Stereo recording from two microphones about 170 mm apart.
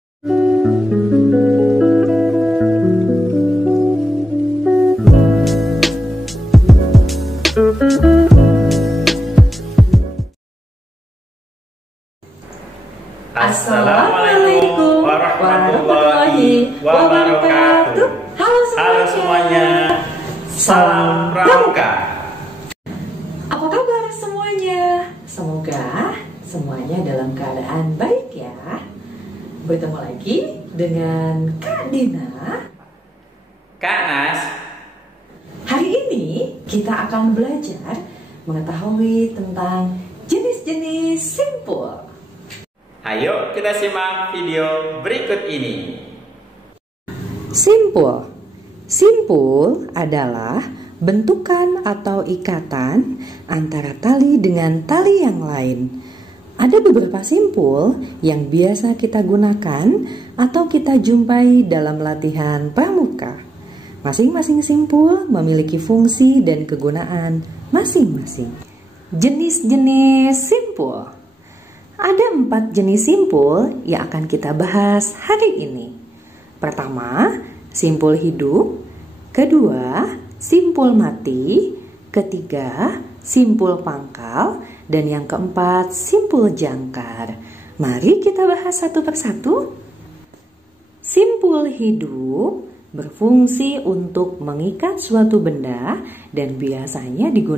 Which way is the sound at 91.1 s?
10° right (ahead or behind).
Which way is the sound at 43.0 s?
Centre (ahead or behind).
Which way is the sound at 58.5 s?
25° right (ahead or behind).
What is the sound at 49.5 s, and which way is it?
Speech, 25° right (ahead or behind).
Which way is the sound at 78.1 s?
15° right (ahead or behind).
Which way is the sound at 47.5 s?
20° right (ahead or behind).